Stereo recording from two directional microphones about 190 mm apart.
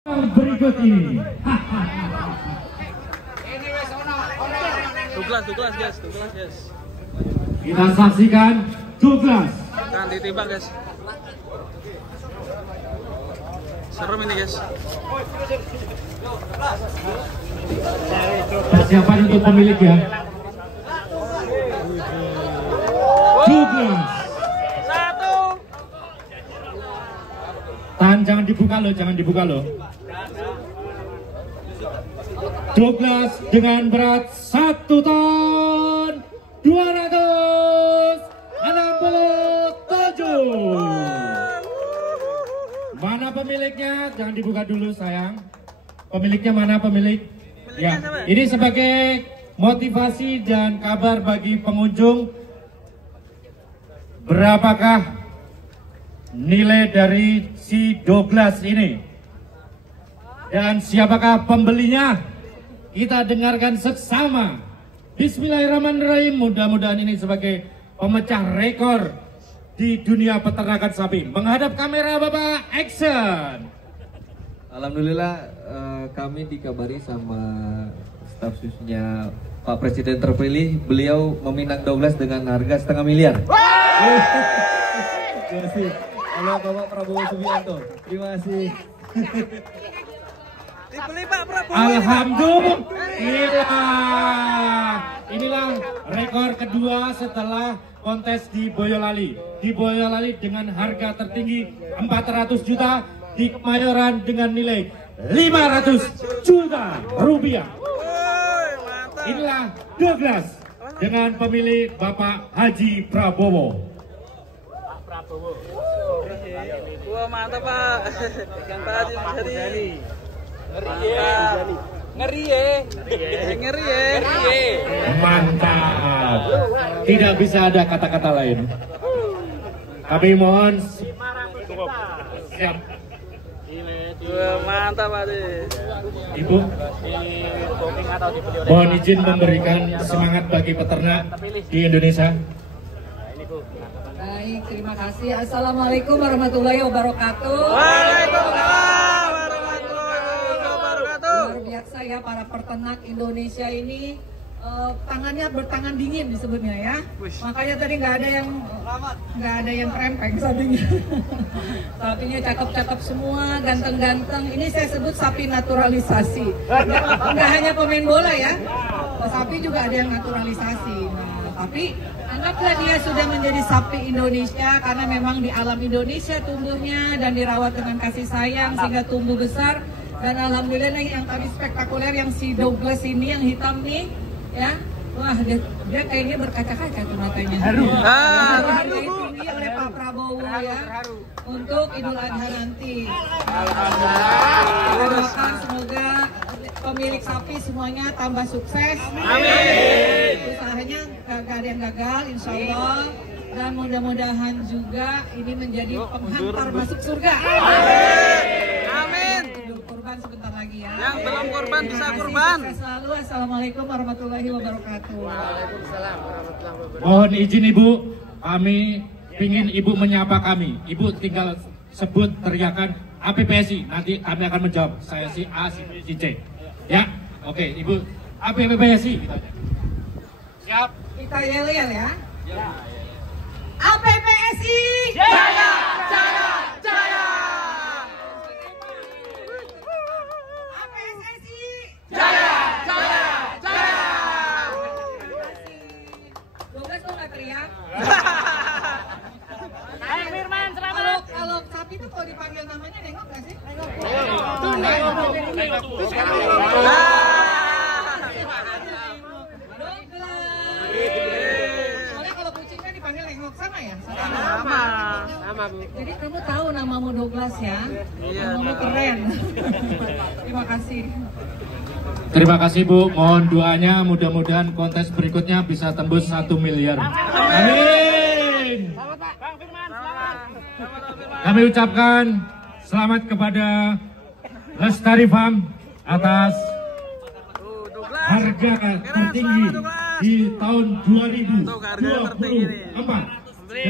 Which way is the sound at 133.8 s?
35° right (ahead or behind).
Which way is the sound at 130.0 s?
50° right (ahead or behind).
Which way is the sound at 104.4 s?
15° right (ahead or behind).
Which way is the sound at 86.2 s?
20° left (ahead or behind).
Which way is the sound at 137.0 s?
20° right (ahead or behind).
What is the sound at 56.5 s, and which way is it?
Mantra, 5° right (ahead or behind).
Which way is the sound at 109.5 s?
55° right (ahead or behind).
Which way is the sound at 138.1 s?
20° right (ahead or behind).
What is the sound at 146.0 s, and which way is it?
A man's voice, 55° right (ahead or behind).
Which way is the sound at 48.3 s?
45° right (ahead or behind).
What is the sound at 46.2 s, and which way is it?
Speech, 50° right (ahead or behind).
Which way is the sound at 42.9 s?
45° right (ahead or behind).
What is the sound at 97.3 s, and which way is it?
A man's voice, 15° right (ahead or behind).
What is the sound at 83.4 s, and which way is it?
Speech, 20° left (ahead or behind).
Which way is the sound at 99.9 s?
50° right (ahead or behind).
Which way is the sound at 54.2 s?
10° right (ahead or behind).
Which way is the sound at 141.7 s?
50° right (ahead or behind).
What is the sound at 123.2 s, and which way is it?
Speech, 15° right (ahead or behind).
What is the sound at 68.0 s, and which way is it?
A man's voice, 5° right (ahead or behind).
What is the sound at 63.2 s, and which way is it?
Speech, 45° right (ahead or behind).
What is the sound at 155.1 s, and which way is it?
A man's voice, 35° right (ahead or behind).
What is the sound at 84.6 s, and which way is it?
Crowd, 15° right (ahead or behind).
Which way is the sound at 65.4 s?
30° right (ahead or behind).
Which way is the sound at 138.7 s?
50° right (ahead or behind).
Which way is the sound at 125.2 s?
50° right (ahead or behind).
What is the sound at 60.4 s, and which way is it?
Mantra, 5° right (ahead or behind).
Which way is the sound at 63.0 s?
30° right (ahead or behind).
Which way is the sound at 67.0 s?
15° right (ahead or behind).